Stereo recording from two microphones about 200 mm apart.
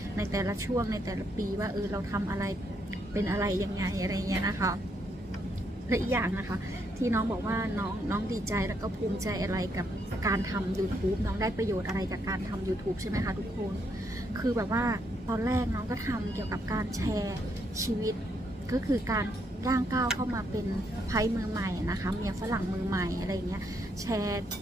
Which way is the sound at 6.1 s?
10° right (ahead or behind).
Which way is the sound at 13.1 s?
15° right (ahead or behind).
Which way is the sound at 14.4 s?
15° right (ahead or behind).